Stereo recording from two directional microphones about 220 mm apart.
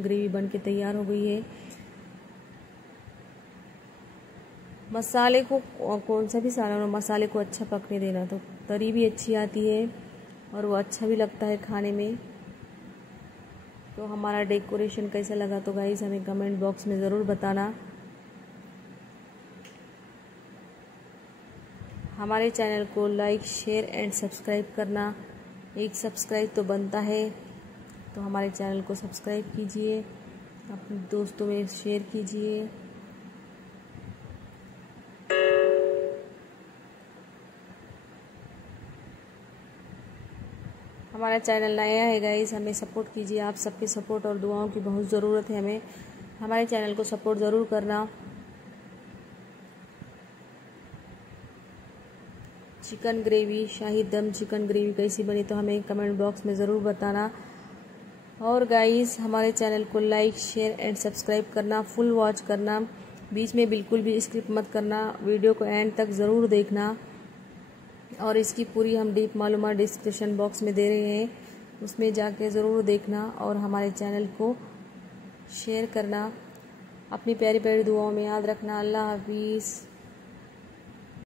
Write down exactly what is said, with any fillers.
Gravy बन के तैयार हो गई है। मसाले को कौन सा भी सारा मसाले को अच्छा पकने देना, तो तरी भी अच्छी आती है और वो अच्छा भी लगता है खाने में। तो हमारा डेकोरेशन कैसा लगा तो गाइस हमें कमेंट बॉक्स में ज़रूर बताना। हमारे चैनल को लाइक शेयर एंड सब्सक्राइब करना, एक सब्सक्राइब तो बनता है, तो हमारे चैनल को सब्सक्राइब कीजिए, अपने दोस्तों में शेयर कीजिए। हमारा चैनल नया है गाइस, हमें सपोर्ट कीजिए। आप सबके सपोर्ट और दुआओं की बहुत ज़रूरत है हमें। हमारे चैनल को सपोर्ट ज़रूर करना। चिकन ग्रेवी, शाही दम चिकन ग्रेवी कैसी बनी तो हमें कमेंट बॉक्स में ज़रूर बताना। और गाइस हमारे चैनल को लाइक शेयर एंड सब्सक्राइब करना, फुल वॉच करना, बीच में बिल्कुल भी स्किप मत करना, वीडियो को एंड तक ज़रूर देखना। और इसकी पूरी हम डीप मालूमात डिस्क्रिप्शन बॉक्स में दे रहे हैं, उसमें जाके ज़रूर देखना और हमारे चैनल को शेयर करना। अपनी प्यारी प्यारी दुआओं में याद रखना। अल्लाह हाफिज़।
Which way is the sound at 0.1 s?
10° left (ahead or behind).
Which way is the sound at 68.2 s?
10° left (ahead or behind).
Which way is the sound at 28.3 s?
10° left (ahead or behind).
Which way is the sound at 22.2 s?
10° left (ahead or behind).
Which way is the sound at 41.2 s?
15° left (ahead or behind).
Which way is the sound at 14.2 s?
10° left (ahead or behind).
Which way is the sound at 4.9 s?
10° left (ahead or behind).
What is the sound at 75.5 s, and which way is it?
A woman's voice, 15° left (ahead or behind).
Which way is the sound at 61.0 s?
15° left (ahead or behind).